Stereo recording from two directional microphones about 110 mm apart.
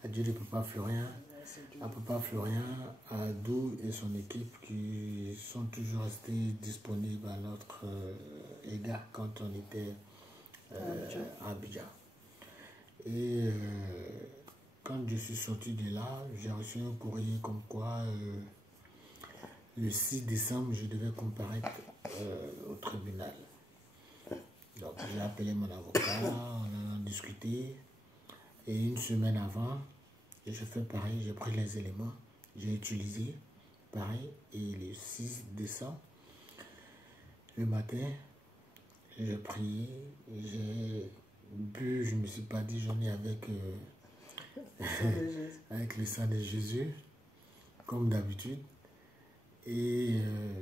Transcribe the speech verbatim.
Adieu du papa Florian, à papa Florian, à Dou et son équipe qui sont toujours restés disponibles à notre euh, égard quand on était euh, à Abidjan. Et euh, quand je suis sorti de là, j'ai reçu un courrier comme quoi euh, le six décembre, je devais comparaître euh, au tribunal. Donc j'ai appelé mon avocat, on en a discuté. Et une semaine avant, je fais pareil, j'ai pris les éléments, j'ai utilisé pareil. Et le six décembre, le matin, j'ai prié, j'ai bu, je ne me suis pas dit j'en ai avec, euh, avec le sang de Jésus, comme d'habitude. Et euh,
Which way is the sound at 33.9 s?
20° right (ahead or behind).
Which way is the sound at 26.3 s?
35° right (ahead or behind).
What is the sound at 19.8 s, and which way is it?
Speech, 20° right (ahead or behind).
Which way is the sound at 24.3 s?
25° left (ahead or behind).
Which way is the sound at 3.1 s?
20° right (ahead or behind).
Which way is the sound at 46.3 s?
20° right (ahead or behind).